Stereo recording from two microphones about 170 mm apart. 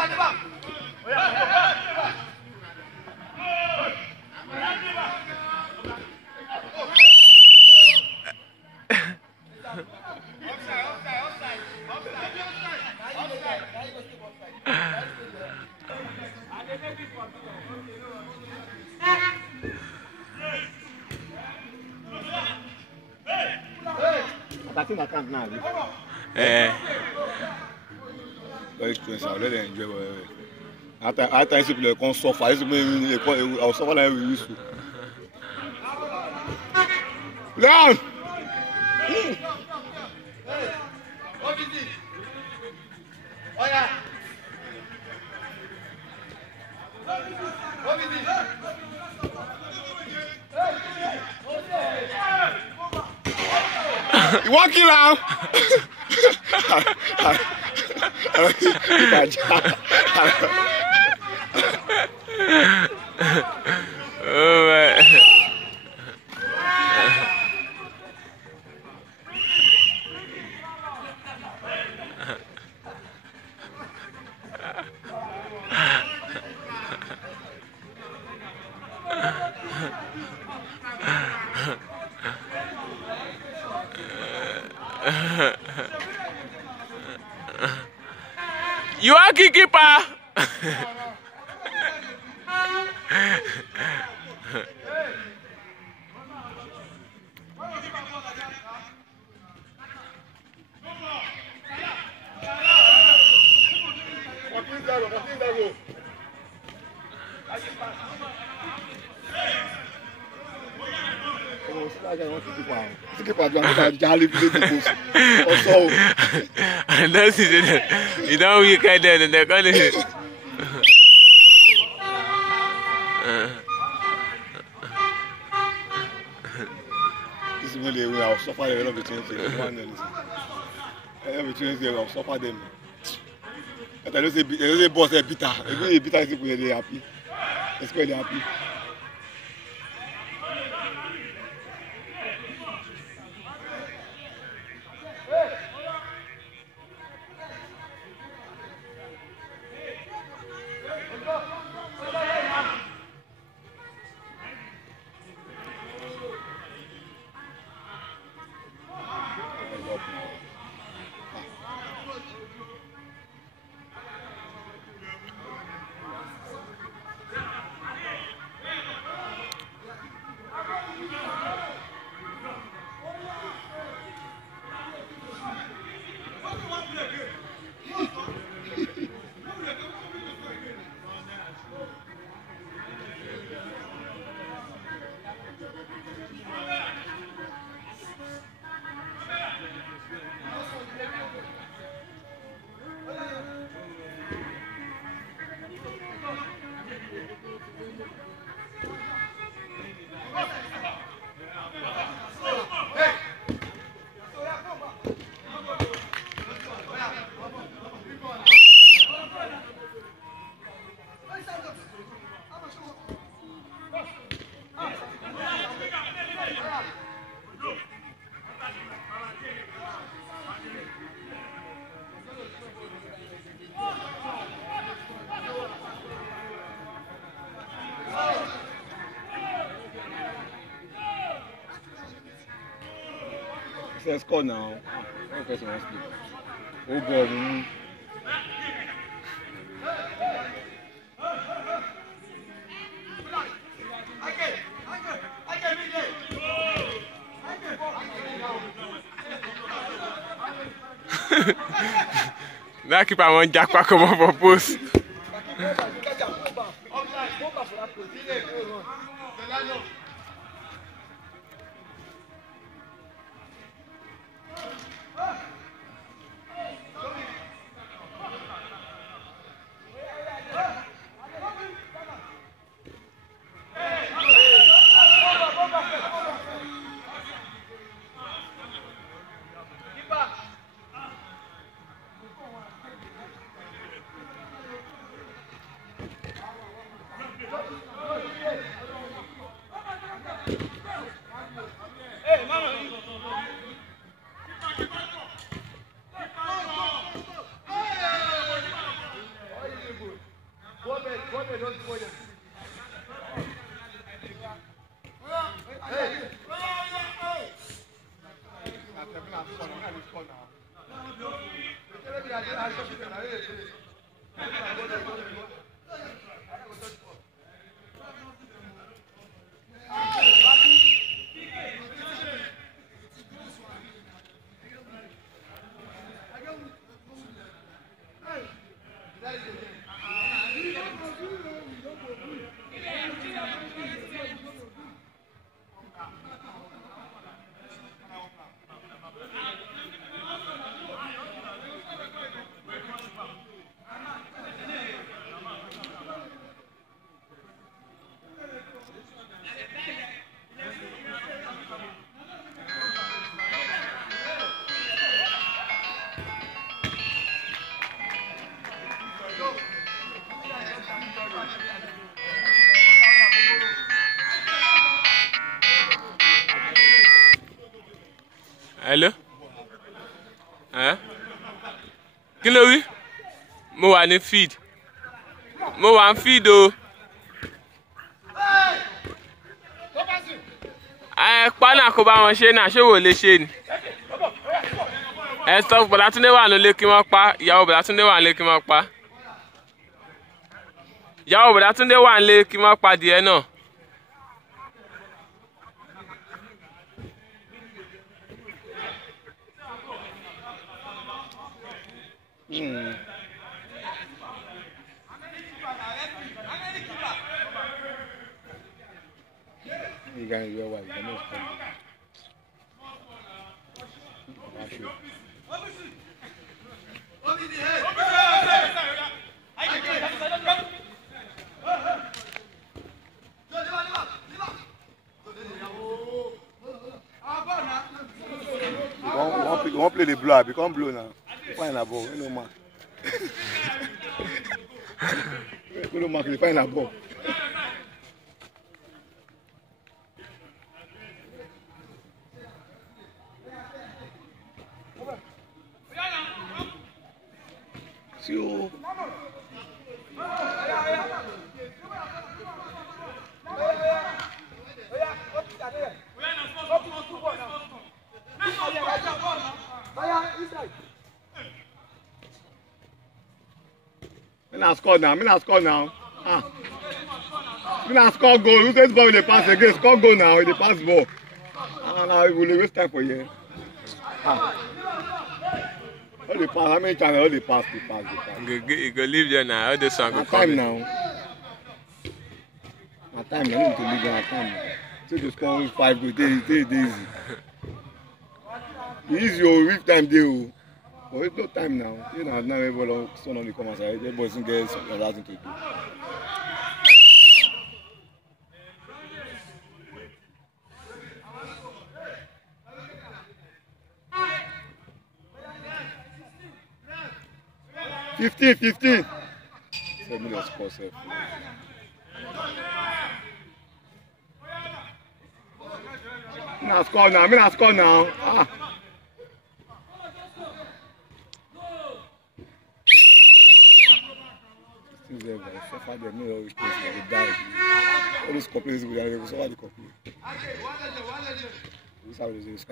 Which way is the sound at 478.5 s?
Centre (ahead or behind).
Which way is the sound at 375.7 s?
Centre (ahead or behind).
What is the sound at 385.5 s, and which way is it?
Speech, 10° left (ahead or behind).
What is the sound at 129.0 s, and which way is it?
Speech, 5° right (ahead or behind).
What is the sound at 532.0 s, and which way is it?
Speech, 65° left (ahead or behind).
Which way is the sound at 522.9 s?
90° left.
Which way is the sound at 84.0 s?
Centre (ahead or behind).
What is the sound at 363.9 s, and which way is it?
Music, centre (ahead or behind).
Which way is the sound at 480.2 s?
65° left (ahead or behind).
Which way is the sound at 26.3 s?
5° right (ahead or behind).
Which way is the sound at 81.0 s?
5° right (ahead or behind).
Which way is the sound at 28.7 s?
45° left (ahead or behind).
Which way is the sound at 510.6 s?
55° left (ahead or behind).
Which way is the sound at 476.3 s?
65° left (ahead or behind).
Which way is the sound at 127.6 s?
50° left (ahead or behind).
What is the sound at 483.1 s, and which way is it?
Speech, 65° left (ahead or behind).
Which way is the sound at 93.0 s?
5° right (ahead or behind).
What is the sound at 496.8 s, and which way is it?
Whistle, 60° left (ahead or behind).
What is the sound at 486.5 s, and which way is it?
A man's voice, 90° left.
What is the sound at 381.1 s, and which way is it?
Speech, centre (ahead or behind).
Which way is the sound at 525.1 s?
80° left.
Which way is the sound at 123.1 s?
5° right (ahead or behind).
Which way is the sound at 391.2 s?
10° left (ahead or behind).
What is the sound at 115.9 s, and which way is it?
Speech, 5° right (ahead or behind).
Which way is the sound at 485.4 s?
80° left.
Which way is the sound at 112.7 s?
75° left (ahead or behind).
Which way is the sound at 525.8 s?
65° left (ahead or behind).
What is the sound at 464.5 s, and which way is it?
A man's voice, 70° left (ahead or behind).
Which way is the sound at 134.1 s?
40° left (ahead or behind).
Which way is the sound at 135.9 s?
55° left (ahead or behind).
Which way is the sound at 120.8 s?
50° left (ahead or behind).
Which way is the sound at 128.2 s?
45° left (ahead or behind).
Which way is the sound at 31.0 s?
50° left (ahead or behind).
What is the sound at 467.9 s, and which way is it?
Speech, 70° left (ahead or behind).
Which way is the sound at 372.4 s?
Centre (ahead or behind).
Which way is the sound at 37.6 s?
55° left (ahead or behind).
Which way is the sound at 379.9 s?
75° left (ahead or behind).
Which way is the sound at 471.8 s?
75° left (ahead or behind).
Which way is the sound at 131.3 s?
45° left (ahead or behind).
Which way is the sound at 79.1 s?
Centre (ahead or behind).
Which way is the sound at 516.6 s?
90° left.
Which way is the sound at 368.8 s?
10° right (ahead or behind).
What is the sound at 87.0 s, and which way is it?
Hiccup, centre (ahead or behind).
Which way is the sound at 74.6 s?
Centre (ahead or behind).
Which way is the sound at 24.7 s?
45° left (ahead or behind).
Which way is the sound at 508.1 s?
80° left.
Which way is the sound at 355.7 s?
30° left (ahead or behind).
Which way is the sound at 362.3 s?
10° right (ahead or behind).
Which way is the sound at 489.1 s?
90° left.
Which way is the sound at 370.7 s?
5° right (ahead or behind).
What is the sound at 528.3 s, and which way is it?
Speech, 65° left (ahead or behind).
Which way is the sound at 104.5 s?
60° right (ahead or behind).